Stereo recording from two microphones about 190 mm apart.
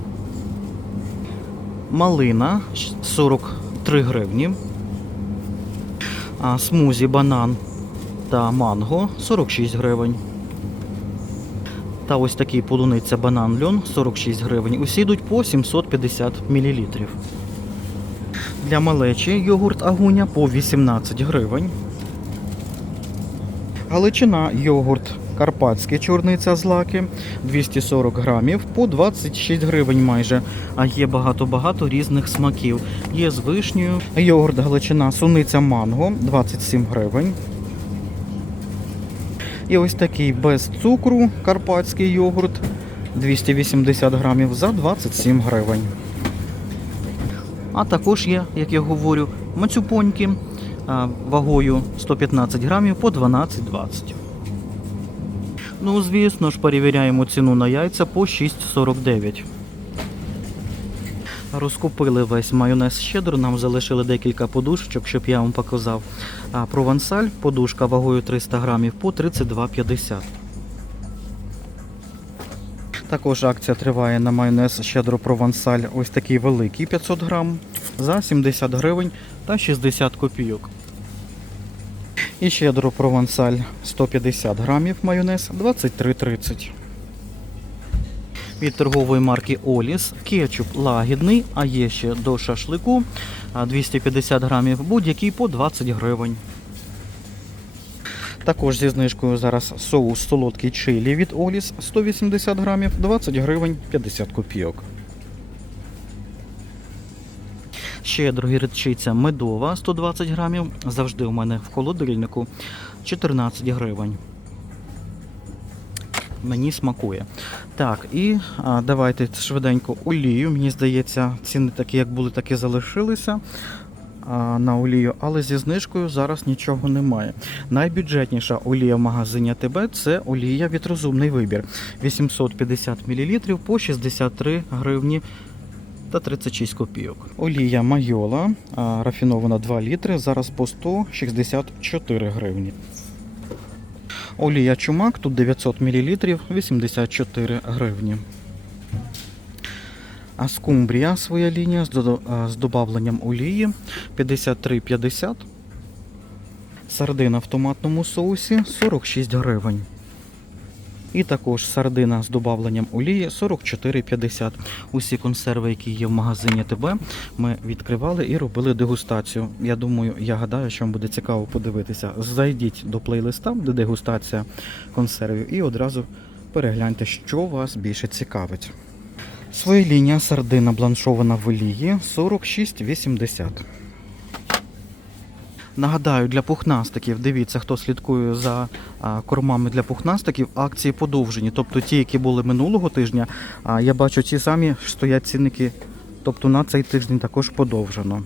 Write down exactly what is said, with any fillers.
Малина сорок три гривні. А смузі банан та манго сорок шість гривень. Та ось такий полуниця банан льон сорок шість гривень. Усі йдуть по сімсот п'ятдесят мілілітрів. Для малечі йогурт Агуня по вісімнадцять гривень. Галичина йогурт карпатський чорниця злаки двісті сорок грамів по двадцять шість гривень майже. А є багато-багато різних смаків. Є з вишнею. Йогурт Галичина суниця манго двадцять сім гривень. І ось такий без цукру карпатський йогурт двісті вісімдесят грамів за двадцять сім гривень. А також є, як я говорю, мацюпоньки вагою сто п'ятнадцять грамів по дванадцять двадцять. Ну, звісно ж, перевіряємо ціну на яйця по шість сорок дев'ять. Розкупили весь майонез щедро, нам залишили декілька подушечок, щоб я вам показав. А провансаль, подушка вагою триста грамів по тридцять два п'ятдесят. Також акція триває на майонез щедро провансаль, ось такий великий п'ятсот грам, за сімдесят гривень та шістдесят копійок. І щедро провансаль сто п'ятдесят грамів майонез двадцять три тридцять. Від торгової марки Оліс кетчуп лагідний, а є ще до шашлику двісті п'ятдесят грамів, будь-який по двадцять гривень. Також зі знижкою зараз соус солодкий чилі від Оліс сто вісімдесят грамів, двадцять гривень п'ятдесят копійок. Щедро гірчиця медова сто двадцять грамів, завжди у мене в холодильнику, чотирнадцять гривень. Мені смакує. Так, і а, давайте швиденько олію. Мені здається, ціни такі, як були, так і залишилися а, на олію. Але зі знижкою зараз нічого немає. Найбюджетніша олія в магазині АТБ – це олія від Розумний Вибір. вісімсот п'ятдесят мілілітрів по шістдесят три гривні та тридцять шість копійок. Олія Майола, а, рафінована два літри, зараз по сто шістдесят чотири гривні. Олія Чумак, тут дев'ятсот мілілітрів, вісімдесят чотири гривні. А скумбрія, своя лінія, з добавленням олії, п'ятдесят три п'ятдесят. Сардина в томатному соусі, сорок шість гривень. І також сардина з добавленням олії, сорок чотири п'ятдесят. Усі консерви, які є в магазині АТБ, ми відкривали і робили дегустацію. Я думаю, я гадаю, що вам буде цікаво подивитися. Зайдіть до плейлиста, де дегустація консервів, і одразу перегляньте, що вас більше цікавить. Своєління сардина бланшована в олії, сорок шість вісімдесят. Нагадаю, для пухнастиків, дивіться, хто слідкує за а, кормами для пухнастиків, акції подовжені. Тобто ті, які були минулого тижня, а, я бачу, ті самі стоять цінники. Тобто на цей тиждень також подовжено.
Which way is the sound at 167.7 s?
10° right (ahead or behind).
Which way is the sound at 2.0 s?
5° left (ahead or behind).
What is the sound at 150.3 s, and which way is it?
Speech, 5° left (ahead or behind).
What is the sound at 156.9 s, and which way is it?
Speech, 10° left (ahead or behind).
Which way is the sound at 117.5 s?
10° left (ahead or behind).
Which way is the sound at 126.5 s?
15° right (ahead or behind).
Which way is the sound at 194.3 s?
10° left (ahead or behind).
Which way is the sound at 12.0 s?
5° left (ahead or behind).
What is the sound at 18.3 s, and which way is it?
Speech, 5° left (ahead or behind).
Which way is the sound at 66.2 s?
5° left (ahead or behind).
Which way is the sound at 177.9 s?
Centre (ahead or behind).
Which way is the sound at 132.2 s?
5° left (ahead or behind).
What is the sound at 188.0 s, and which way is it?
Speech, 10° right (ahead or behind).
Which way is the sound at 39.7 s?
5° left (ahead or behind).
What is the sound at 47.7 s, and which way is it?
Speech, 5° left (ahead or behind).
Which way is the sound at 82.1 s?
5° left (ahead or behind).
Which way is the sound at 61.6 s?
5° left (ahead or behind).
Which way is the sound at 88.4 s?
Centre (ahead or behind).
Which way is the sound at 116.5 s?
Centre (ahead or behind).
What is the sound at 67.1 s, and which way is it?
Speech, 5° left (ahead or behind).